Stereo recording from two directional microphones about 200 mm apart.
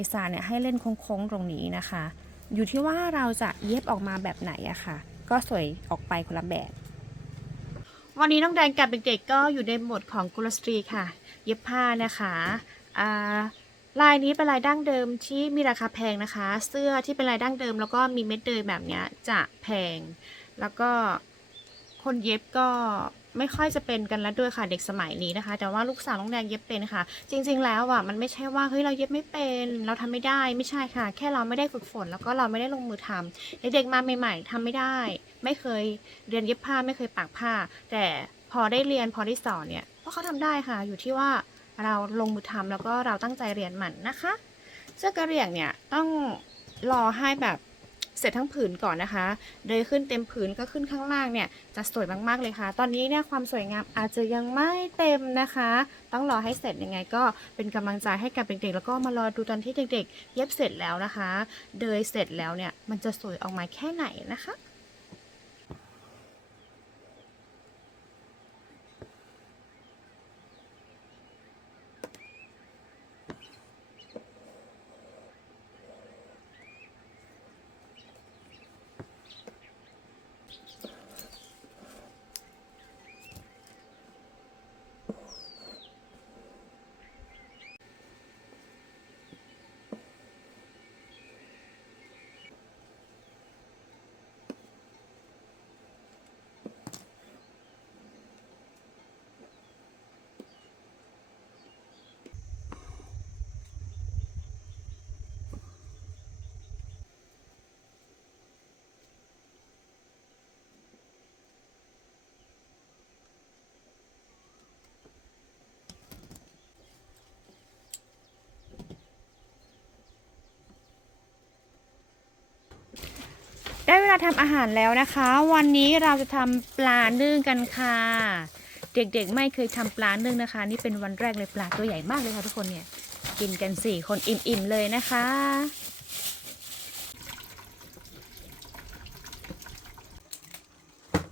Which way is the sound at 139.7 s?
15° right (ahead or behind).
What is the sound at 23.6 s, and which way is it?
Speech, 5° right (ahead or behind).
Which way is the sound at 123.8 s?
10° right (ahead or behind).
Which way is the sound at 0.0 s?
10° right (ahead or behind).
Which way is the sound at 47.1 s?
Centre (ahead or behind).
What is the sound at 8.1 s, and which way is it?
Speech, centre (ahead or behind).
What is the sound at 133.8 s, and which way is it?
Speech, centre (ahead or behind).